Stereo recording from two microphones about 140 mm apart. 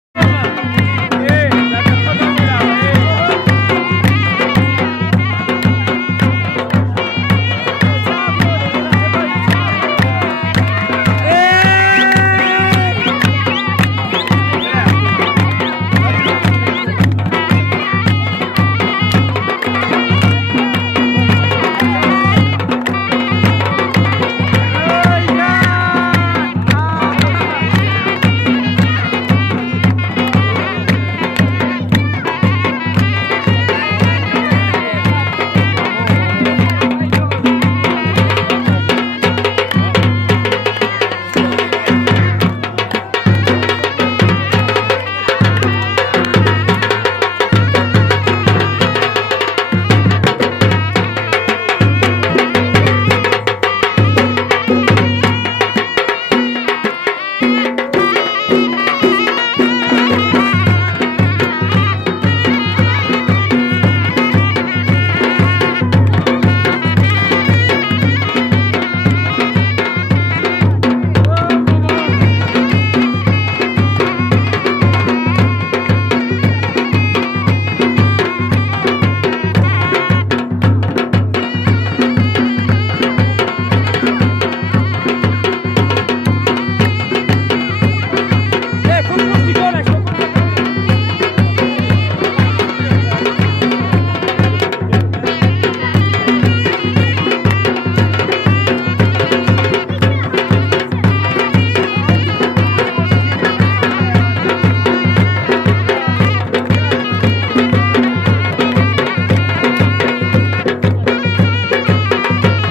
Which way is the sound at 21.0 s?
10° left (ahead or behind).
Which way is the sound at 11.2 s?
90° right.